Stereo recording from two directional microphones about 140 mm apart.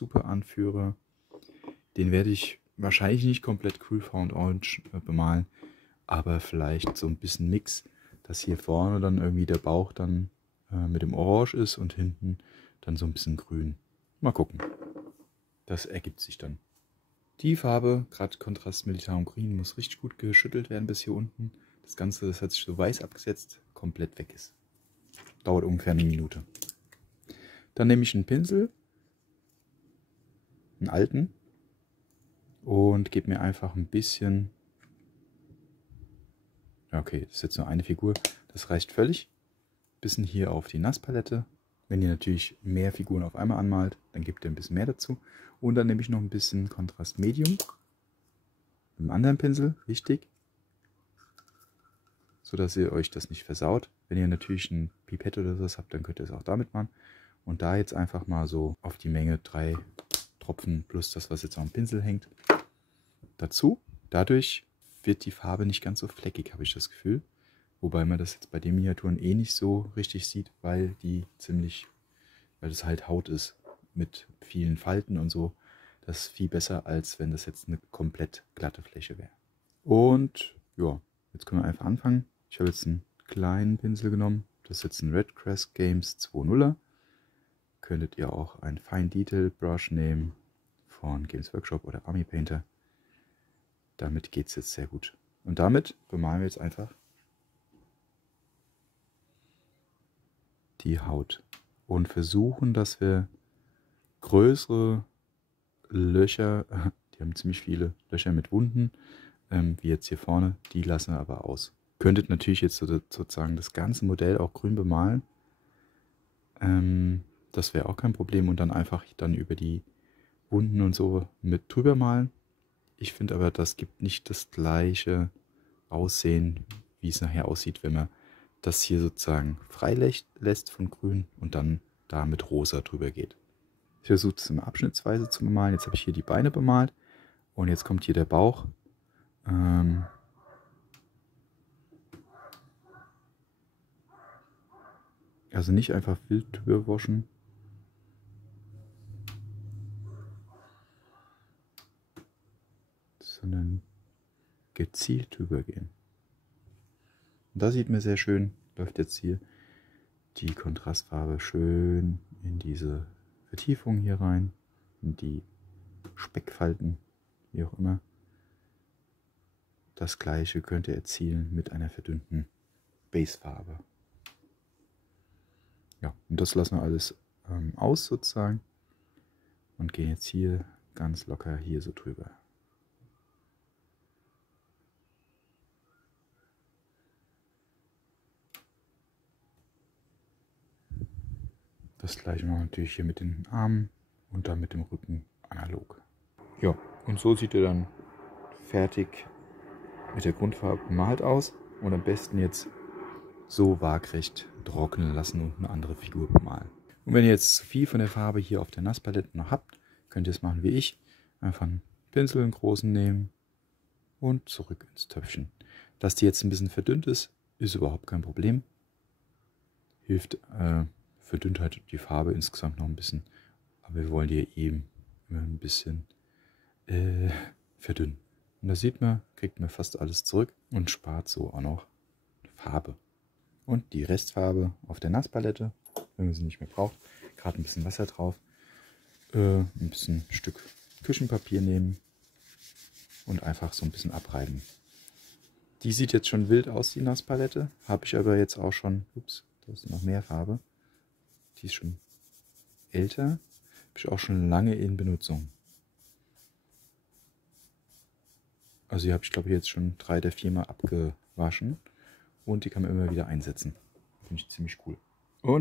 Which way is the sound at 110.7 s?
35° left (ahead or behind).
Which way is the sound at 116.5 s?
35° left (ahead or behind).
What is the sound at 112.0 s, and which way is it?
Speech, 50° left (ahead or behind).